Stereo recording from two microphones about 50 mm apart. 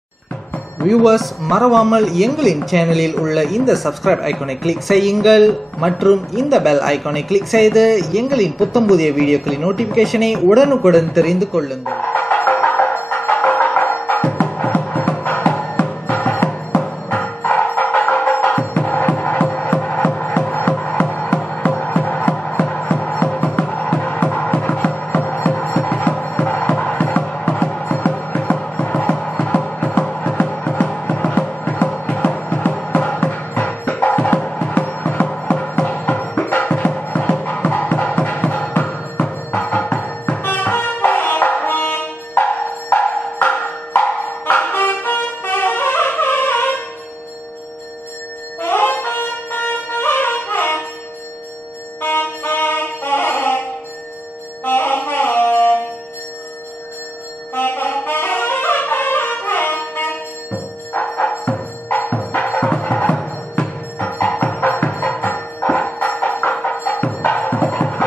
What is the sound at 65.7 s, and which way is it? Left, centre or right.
Music, left.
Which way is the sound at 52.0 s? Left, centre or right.
Left.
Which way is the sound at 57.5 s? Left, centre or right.
Left.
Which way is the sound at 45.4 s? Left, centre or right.
Left.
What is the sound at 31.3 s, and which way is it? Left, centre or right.
Music, left.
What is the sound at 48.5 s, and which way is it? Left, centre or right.
Music, left.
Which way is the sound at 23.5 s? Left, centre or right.
Left.